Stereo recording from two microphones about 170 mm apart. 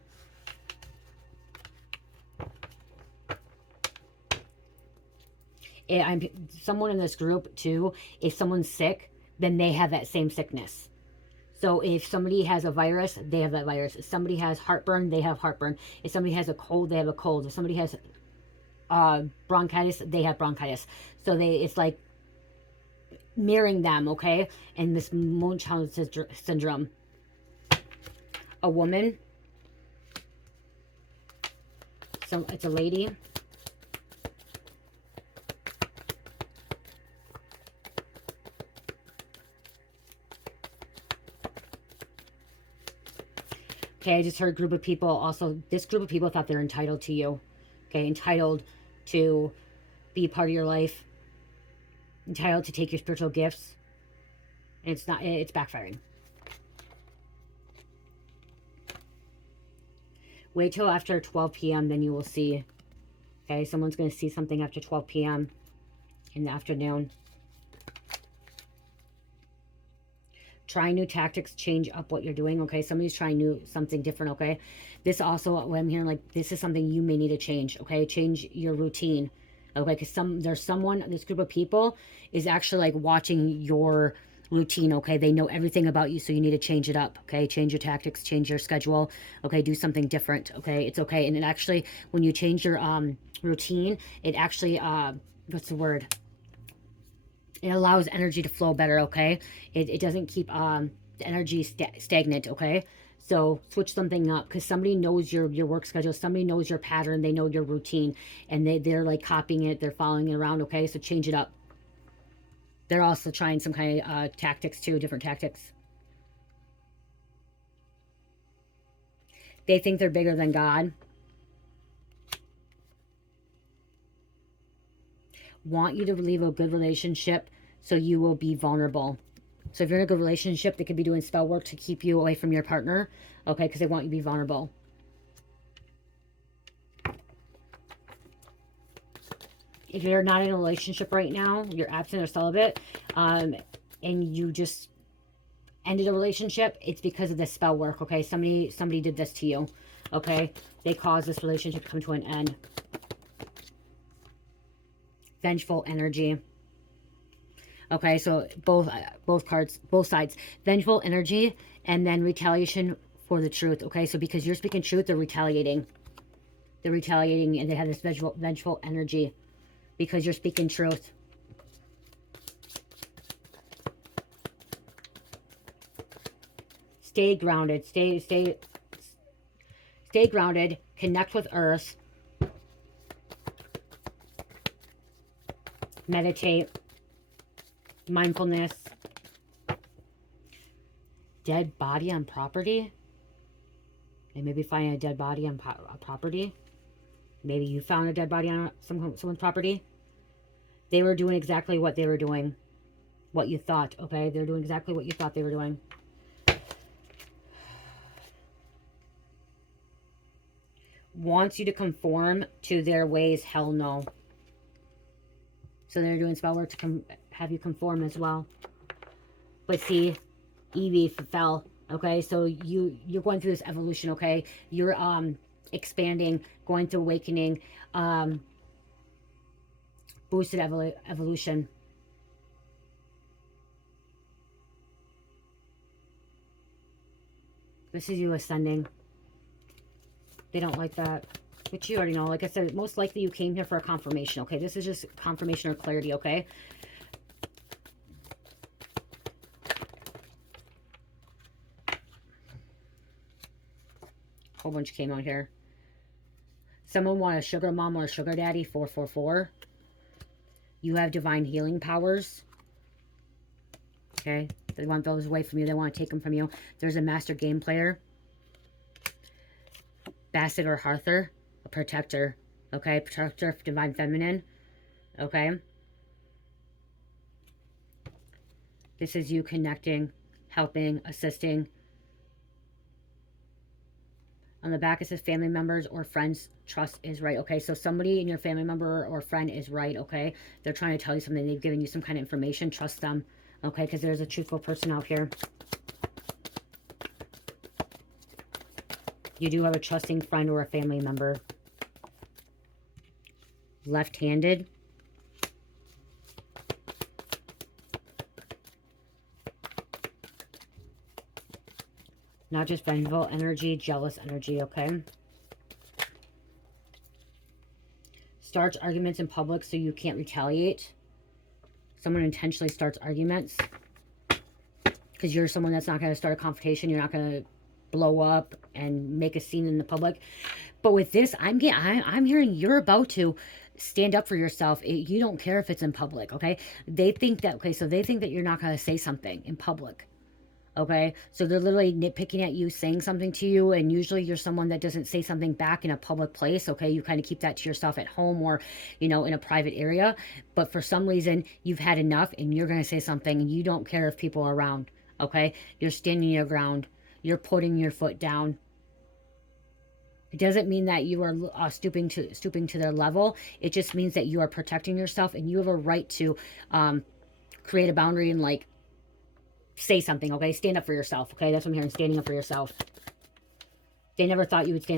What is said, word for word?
I'm someone in this group too, if someone's sick, then they have that same sickness. So if somebody has a virus, they have that virus. If somebody has heartburn, they have heartburn. If somebody has a cold, they have a cold. If somebody has uh, bronchitis, they have bronchitis. So they, it's like mirroring them, okay? And this Munchausen syndrome. A woman. So it's a lady. Okay, I just heard a group of people. Also, this group of people thought they're entitled to you. Okay, entitled to be part of your life. Entitled to take your spiritual gifts. And it's not, it's backfiring. Wait till after twelve p m then you will see. Okay, someone's going to see something after twelve p m in the afternoon. Try new tactics, change up what you're doing, okay? Somebody's trying new, something different, okay? This also, what I'm hearing, like, this is something you may need to change, okay? Change your routine, okay? Because some, there's someone, this group of people is actually, like, watching your routine, okay? They know everything about you, so you need to change it up, okay? Change your tactics, change your schedule, okay? Do something different, okay? It's okay. And it actually, when you change your um routine, it actually, uh, what's the word? It allows energy to flow better, okay? It, it doesn't keep um, the energy st stagnant, okay? So switch something up, because somebody knows your, your work schedule. Somebody knows your pattern. They know your routine. And they, they're like copying it. They're following it around, okay? So change it up. They're also trying some kind of uh, tactics too, different tactics. They think they're bigger than God. Want you to leave a good relationship, so you will be vulnerable. So if you're in a good relationship, they could be doing spell work to keep you away from your partner, okay, because they want you to be vulnerable. If you're not in a relationship right now, you're absent or celibate, um, and you just ended a relationship, it's because of this spell work, okay? Somebody, somebody did this to you, okay? They caused this relationship to come to an end. Vengeful energy. Okay, so both both cards, both sides. Vengeful energy, and then retaliation for the truth. Okay, so because you're speaking truth, they're retaliating. They're retaliating, and they have this vengeful, vengeful energy because you're speaking truth. Stay grounded. Stay, stay, stay grounded. Connect with Earth. Meditate, mindfulness, dead body on property. They maybe find a dead body on po property. Maybe you found a dead body on some someone's property. They were doing exactly what they were doing. What you thought, okay? They're doing exactly what you thought they were doing. Wants you to conform to their ways. Hell no. So they're doing spell work to com have you conform as well. But see, Evie fell. Okay, so you you're going through this evolution. Okay, you're um expanding, going through awakening, um boosted evol evolution. This is you ascending. They don't like that, which you already know. Like I said, most likely you came here for a confirmation. Okay, this is just confirmation or clarity. Okay. Whole bunch came out here. Someone want a sugar mom or a sugar daddy. Four four four. You have divine healing powers. Okay, they want those away from you. They want to take them from you. There's a master game player. Bassett or Harther, a protector. Okay, protector of divine feminine. Okay. This is you connecting, helping, assisting. On the back it says family members or friends, trust is right. Okay, so somebody in your family member or friend is right. Okay, they're trying to tell you something. They've given you some kind of information. Trust them. Okay, because there's a truthful person out here. You do have a trusting friend or a family member. Left-handed. Not just vengeful energy, jealous energy, okay? Starts arguments in public so you can't retaliate. Someone intentionally starts arguments. Because you're someone that's not going to start a confrontation. You're not going to blow up and make a scene in the public. But with this, I'm getting, I, I'm hearing you're about to stand up for yourself. It, you don't care if it's in public, okay? They think that, okay, so they think that you're not going to say something in public. Okay, so they're literally nitpicking at you, saying something to you, and usually you're someone that doesn't say something back in a public place, okay? You kind of keep that to yourself at home or, you know, in a private area. But for some reason, you've had enough and you're going to say something and you don't care if people are around, okay? You're standing your ground. You're putting your foot down. It doesn't mean that you are uh, stooping to stooping to their level. It just means that you are protecting yourself and you have a right to um, create a boundary and, like, say something, okay? Stand up for yourself, okay? That's what I'm hearing, standing up for yourself. They never thought you would stand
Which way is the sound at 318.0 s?
50° left (ahead or behind).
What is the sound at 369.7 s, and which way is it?
Speech, 50° left (ahead or behind).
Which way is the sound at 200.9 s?
45° left (ahead or behind).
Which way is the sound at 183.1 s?
30° left (ahead or behind).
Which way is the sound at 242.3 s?
45° left (ahead or behind).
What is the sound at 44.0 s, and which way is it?
Speech, 45° left (ahead or behind).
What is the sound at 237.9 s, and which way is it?
Speech, 50° left (ahead or behind).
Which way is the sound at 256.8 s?
55° left (ahead or behind).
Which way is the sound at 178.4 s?
30° left (ahead or behind).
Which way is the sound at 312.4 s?
45° left (ahead or behind).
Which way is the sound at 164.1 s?
50° left (ahead or behind).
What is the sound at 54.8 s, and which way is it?
Speech, 45° left (ahead or behind).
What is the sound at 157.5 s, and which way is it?
Speech, 55° left (ahead or behind).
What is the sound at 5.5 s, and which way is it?
Speech, 45° left (ahead or behind).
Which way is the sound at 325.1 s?
55° left (ahead or behind).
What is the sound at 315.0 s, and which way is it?
Shuffling cards, 25° left (ahead or behind).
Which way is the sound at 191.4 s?
40° left (ahead or behind).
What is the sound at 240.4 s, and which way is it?
Chopping, 30° left (ahead or behind).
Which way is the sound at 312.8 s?
30° left (ahead or behind).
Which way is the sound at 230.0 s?
50° left (ahead or behind).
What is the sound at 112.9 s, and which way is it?
Speech, 55° left (ahead or behind).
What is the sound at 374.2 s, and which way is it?
Speech, 45° left (ahead or behind).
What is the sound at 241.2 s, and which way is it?
Shuffling cards, 30° left (ahead or behind).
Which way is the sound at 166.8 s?
50° left (ahead or behind).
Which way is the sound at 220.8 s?
40° left (ahead or behind).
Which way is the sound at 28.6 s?
45° left (ahead or behind).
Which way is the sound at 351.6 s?
55° left (ahead or behind).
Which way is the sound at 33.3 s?
30° left (ahead or behind).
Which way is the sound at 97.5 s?
45° left (ahead or behind).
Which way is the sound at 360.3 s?
55° left (ahead or behind).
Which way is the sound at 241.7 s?
45° left (ahead or behind).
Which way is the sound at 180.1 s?
50° left (ahead or behind).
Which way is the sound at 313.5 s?
45° left (ahead or behind).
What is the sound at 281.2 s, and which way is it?
Speech, 60° left (ahead or behind).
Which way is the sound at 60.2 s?
50° left (ahead or behind).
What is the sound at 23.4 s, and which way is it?
A woman's voice, 40° left (ahead or behind).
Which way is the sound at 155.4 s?
50° left (ahead or behind).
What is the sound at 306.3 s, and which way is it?
Shuffling cards, 30° left (ahead or behind).